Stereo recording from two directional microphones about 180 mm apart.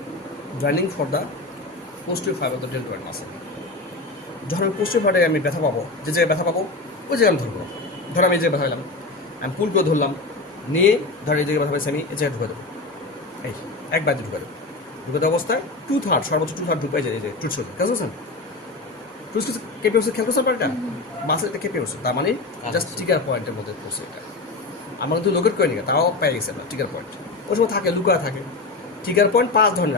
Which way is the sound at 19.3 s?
60° left (ahead or behind).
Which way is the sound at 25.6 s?
60° left (ahead or behind).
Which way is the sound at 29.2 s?
55° left (ahead or behind).